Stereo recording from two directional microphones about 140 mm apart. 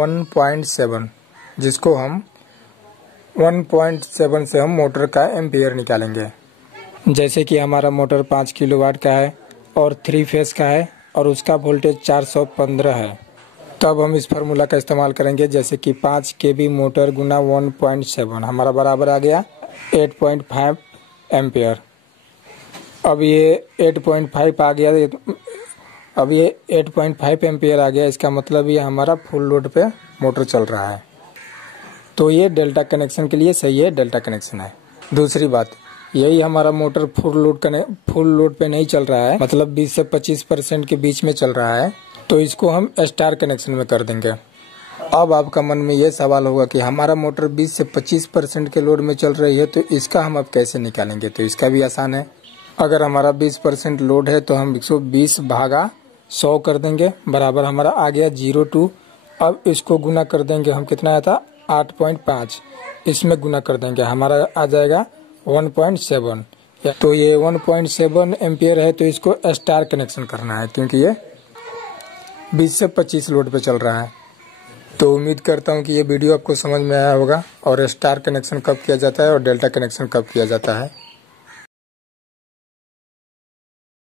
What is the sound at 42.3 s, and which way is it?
A man's voice, 40° left (ahead or behind).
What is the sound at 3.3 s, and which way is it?
Speech, 15° left (ahead or behind).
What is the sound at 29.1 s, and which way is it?
Speech, 25° left (ahead or behind).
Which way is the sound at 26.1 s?
30° left (ahead or behind).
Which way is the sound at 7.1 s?
55° left (ahead or behind).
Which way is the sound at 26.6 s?
45° left (ahead or behind).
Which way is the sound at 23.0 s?
50° left (ahead or behind).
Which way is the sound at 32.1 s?
35° left (ahead or behind).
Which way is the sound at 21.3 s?
40° left (ahead or behind).